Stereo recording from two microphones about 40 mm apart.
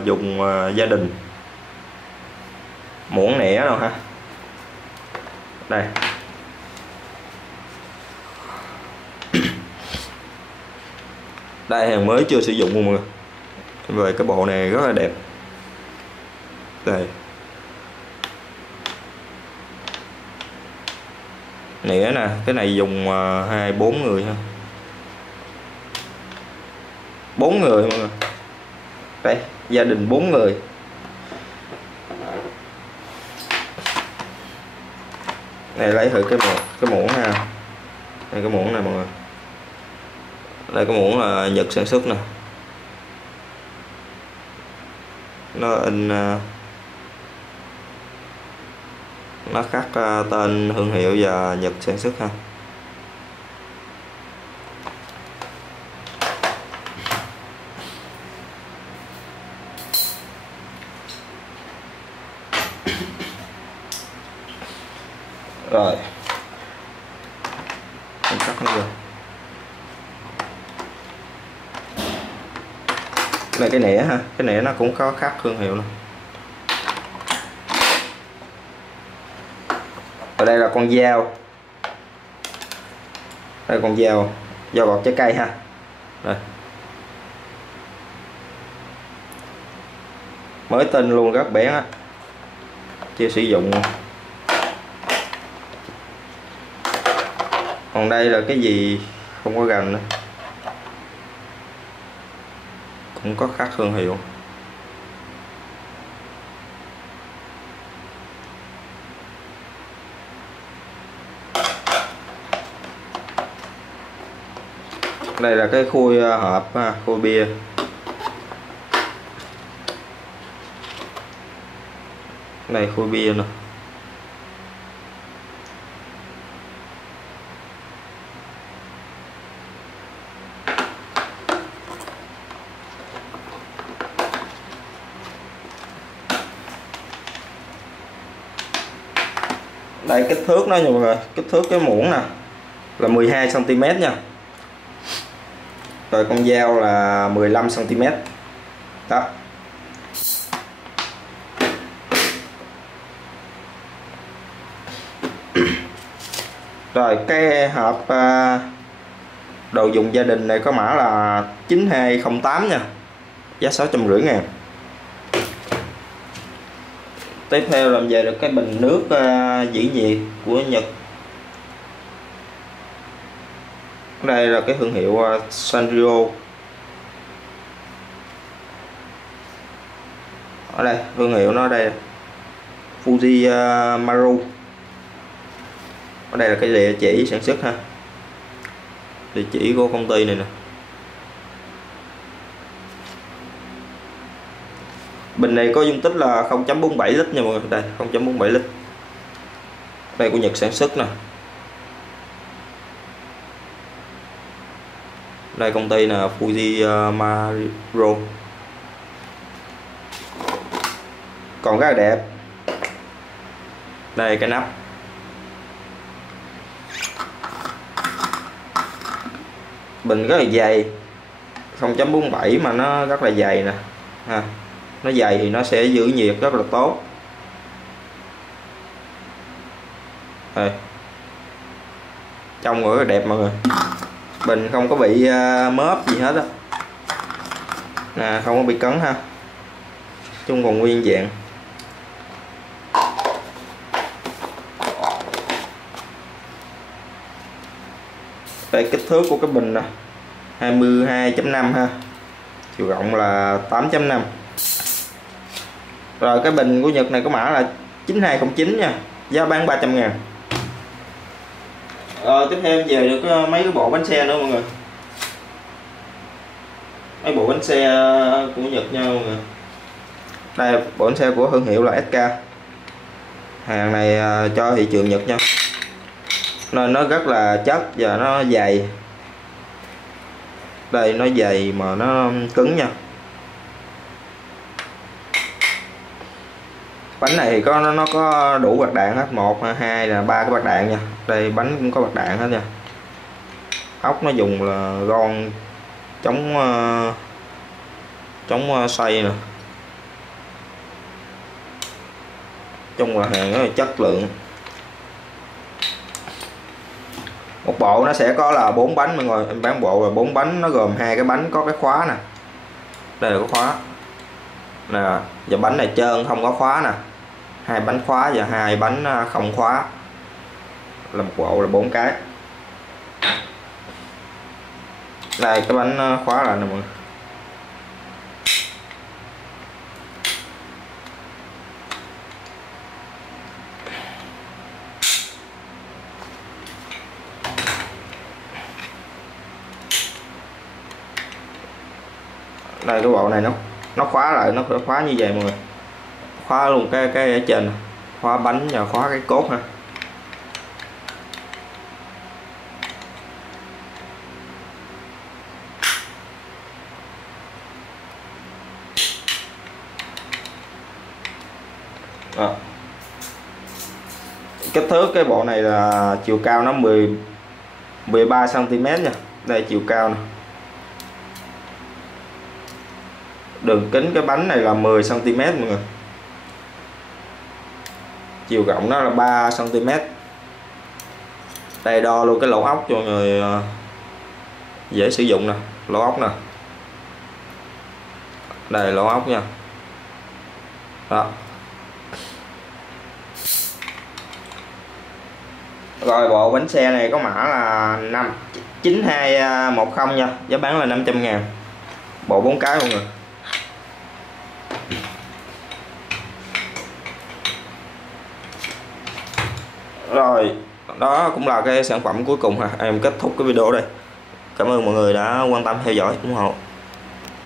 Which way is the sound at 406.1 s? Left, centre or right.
Centre.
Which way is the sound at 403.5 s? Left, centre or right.
Centre.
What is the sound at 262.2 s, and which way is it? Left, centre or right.
Speech, centre.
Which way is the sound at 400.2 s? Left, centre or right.
Centre.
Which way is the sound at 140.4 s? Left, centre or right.
Centre.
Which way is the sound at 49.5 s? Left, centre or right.
Centre.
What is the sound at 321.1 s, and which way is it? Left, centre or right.
Speech, centre.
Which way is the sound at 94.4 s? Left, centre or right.
Centre.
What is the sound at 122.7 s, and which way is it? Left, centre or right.
Speech, right.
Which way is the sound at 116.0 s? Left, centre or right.
Right.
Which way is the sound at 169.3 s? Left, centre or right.
Left.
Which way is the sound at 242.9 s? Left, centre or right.
Centre.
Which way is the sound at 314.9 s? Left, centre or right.
Centre.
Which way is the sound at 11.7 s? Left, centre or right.
Centre.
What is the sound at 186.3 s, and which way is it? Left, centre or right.
A man's voice, centre.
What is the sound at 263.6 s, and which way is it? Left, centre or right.
Speech, centre.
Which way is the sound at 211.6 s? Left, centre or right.
Centre.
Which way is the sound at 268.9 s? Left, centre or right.
Left.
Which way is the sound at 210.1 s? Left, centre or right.
Centre.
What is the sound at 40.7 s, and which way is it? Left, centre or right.
Speech, centre.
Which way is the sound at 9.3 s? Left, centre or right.
Centre.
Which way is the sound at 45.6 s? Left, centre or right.
Centre.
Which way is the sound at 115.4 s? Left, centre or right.
Centre.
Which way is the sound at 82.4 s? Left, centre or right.
Centre.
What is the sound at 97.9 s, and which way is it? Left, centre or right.
Speech, centre.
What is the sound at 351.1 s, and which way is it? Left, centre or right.
Tick-tock, centre.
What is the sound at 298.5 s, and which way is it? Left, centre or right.
Speech, centre.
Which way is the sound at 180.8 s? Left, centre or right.
Centre.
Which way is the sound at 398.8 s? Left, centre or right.
Left.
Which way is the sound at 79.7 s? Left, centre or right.
Centre.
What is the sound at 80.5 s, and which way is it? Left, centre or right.
Speech, centre.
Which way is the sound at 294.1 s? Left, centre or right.
Centre.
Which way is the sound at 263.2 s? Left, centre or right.
Left.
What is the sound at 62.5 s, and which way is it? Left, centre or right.
Music, centre.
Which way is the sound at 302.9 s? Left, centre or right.
Centre.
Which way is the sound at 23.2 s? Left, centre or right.
Centre.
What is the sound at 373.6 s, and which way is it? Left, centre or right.
Speech, centre.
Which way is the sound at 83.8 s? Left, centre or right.
Centre.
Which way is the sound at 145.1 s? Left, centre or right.
Centre.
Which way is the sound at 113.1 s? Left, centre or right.
Centre.